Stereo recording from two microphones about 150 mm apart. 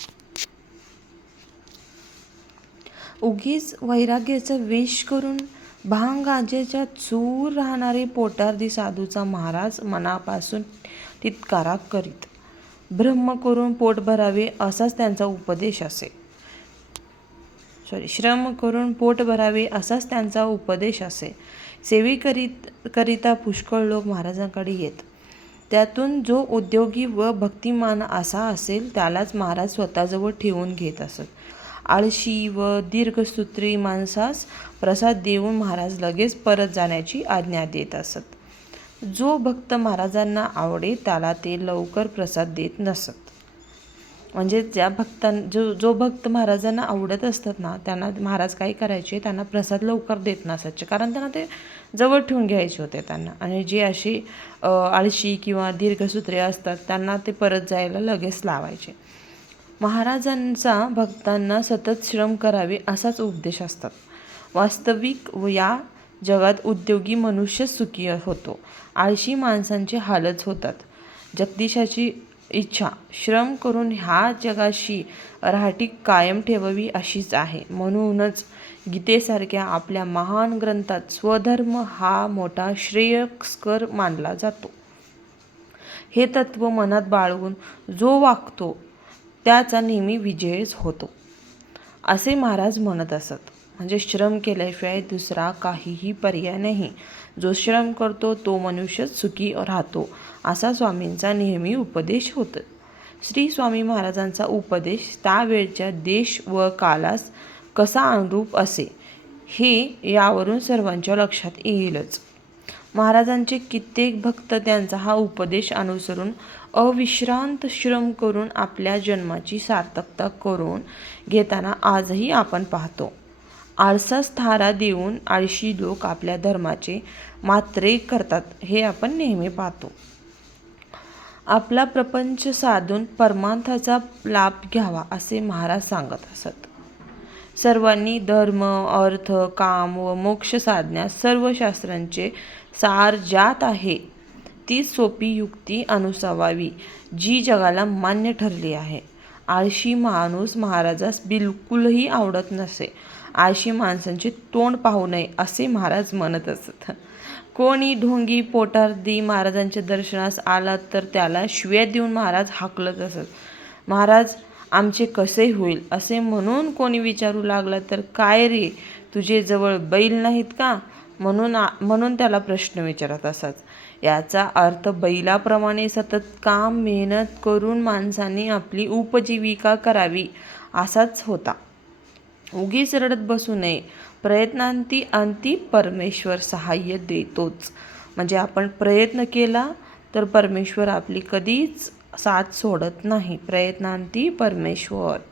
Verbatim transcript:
उगीच वैराग्याचं विष करून भांग गांजेच्या चूर राहणारे पोटार्धी साधूचा महाराज मनापासून तितकारा करीत. ब्रह्म करून पोट भरावे असाच त्यांचा उपदेश असे. सॉरी श्रम करून पोट भरावे असाच त्यांचा उपदेश असे. सेवे करीत करिता पुष्कळ लोक महाराजांकडे येत. त्यातून जो उद्योगी व भक्तिमान असा असेल त्यालाच महाराज स्वतःजवळ ठेवून घेत असत. आळशी व दीर्घसूत्री माणसास प्रसाद देऊन महाराज लगेच परत जाण्याची आज्ञा देत असत. जो भक्त महाराजांना आवडे त्याला ते लवकर प्रसाद देत नसत. म्हणजे ज्या भक्तां जो जो भक्त महाराजांना आवडत असतात ना त्यांना महाराज काय करायचे, त्यांना प्रसाद लवकर देत नसायचे, कारण त्यांना ते जवळ ठेवून घ्यायचे होते त्यांना. आणि जे असे आळशी किंवा दीर्घसूत्रे असतात त्यांना ते परत जायला लगेच लावायचे. महाराजांचा भक्तांना सतत श्रम करावे असाच उपदेश असतात. वास्तविक या जगात उद्योगी मनुष्य सुखी होतो, आळशी माणसांचे हालच होतात. जगदीशाची इच्छा श्रम करून ह्या जगाशी राहटी कायम ठेवावी अशीच आहे. म्हणूनच गीतेसारख्या आपल्या महान ग्रंथात स्वधर्म हा मोठा श्रेयस्कर मानला जातो. हे तत्व मनात बाळगून जो वागतो त्याचा नेहमी विजयच होतो असे महाराज म्हणत असत. म्हणजे श्रम केल्याशिवाय दुसरा काहीही पर्याय नाही. जो श्रम करतो तो मनुष्य सुखी राहतो असा स्वामींचा नेहमी उपदेश होतो. श्री स्वामी महाराजांचा उपदेश त्यावेळच्या देश व कालास कसा अनुरूप असे हे यावरून सर्वांच्या लक्षात येईलच. महाराजांचे कित्येक भक्त त्यांचा हा उपदेश अनुसरून अविश्रांत श्रम करून आपल्या जन्माची सार्थकता करून घेताना आजही आपण पाहतो. आळसास थारा देऊन आळशी लोक आपल्या धर्माचे मात्रे करतात हे आपण नेहमी पाहतो. आपला प्रपंच साधून परमार्थाचा लाभ घ्यावा असे महाराज सांगत असत. सर्वांनी धर्म अर्थ काम व मोक्ष साधण्यास सर्व शास्त्रांचे सार ज्यात आहे ती सोपी युक्ती अनुसरावी जी जगाला मान्य ठरली आहे. आळशी माणूस महाराजास बिलकुलही आवडत नसे. आळशी माणसांचे तोंड पाहू नये असे महाराज म्हणत असत. कोणी ढोंगी पोटार्धी महाराजांच्या दर्शनास आला तर त्याला शिव्या देऊन महाराज हाकलत असत. महाराज आमचे कसे होईल असे म्हणून कोणी विचारू लागला तर काय रे तुझे जवळ बैल नाहीत का म्हणून म्हणून त्याला प्रश्न विचारत असत. याचा अर्थ बैलाप्रमाणे सतत काम मेहनत करून माणसाने आपली उपजीविका करावी असाच होता. उगीच रडत बसू नये. प्रयत्नांती अंती परमेश्वर सहाय्य देतोच. म्हणजे आपण प्रयत्न केला तर परमेश्वर आपली कधीच साथ सोडत नाही. प्रयत्नांती परमेश्वर.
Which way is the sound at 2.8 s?
20° right (ahead or behind).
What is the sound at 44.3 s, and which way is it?
A woman's voice, 10° right (ahead or behind).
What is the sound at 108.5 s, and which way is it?
Speech, 15° right (ahead or behind).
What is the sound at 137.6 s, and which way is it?
Speech, 10° right (ahead or behind).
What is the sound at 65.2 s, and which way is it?
Speech, 15° right (ahead or behind).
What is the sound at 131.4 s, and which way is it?
Speech, 15° right (ahead or behind).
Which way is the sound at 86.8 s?
15° right (ahead or behind).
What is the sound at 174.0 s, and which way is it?
A woman's voice, 15° right (ahead or behind).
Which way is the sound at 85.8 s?
15° right (ahead or behind).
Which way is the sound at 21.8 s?
15° right (ahead or behind).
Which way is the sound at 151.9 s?
10° right (ahead or behind).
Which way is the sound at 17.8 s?
15° right (ahead or behind).